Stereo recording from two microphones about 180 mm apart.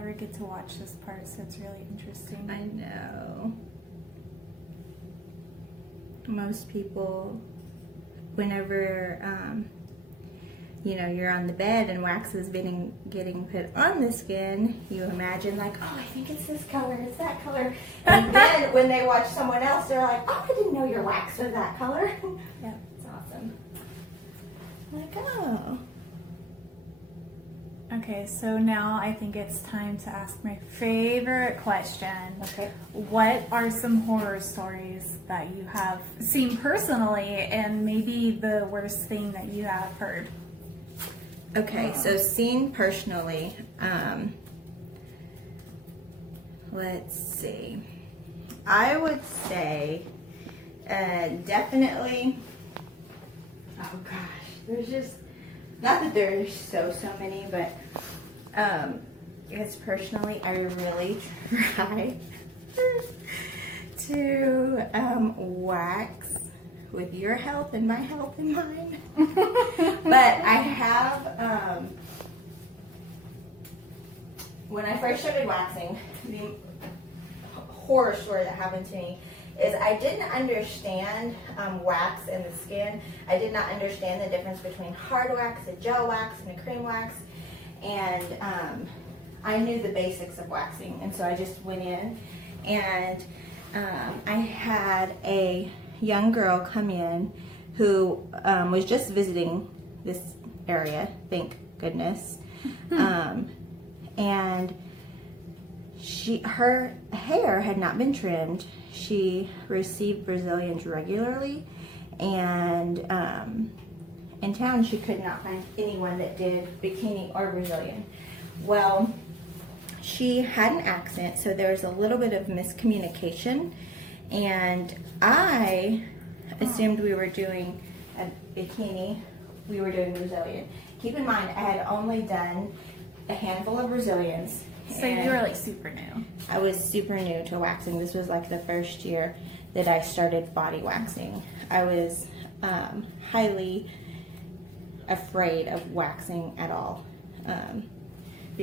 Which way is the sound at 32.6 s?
30° right (ahead or behind).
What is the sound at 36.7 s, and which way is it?
A woman's voice, 15° right (ahead or behind).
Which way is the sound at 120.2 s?
45° right (ahead or behind).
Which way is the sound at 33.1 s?
15° right (ahead or behind).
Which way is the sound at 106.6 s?
20° right (ahead or behind).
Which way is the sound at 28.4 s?
15° right (ahead or behind).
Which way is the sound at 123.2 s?
55° right (ahead or behind).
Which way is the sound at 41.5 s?
60° right (ahead or behind).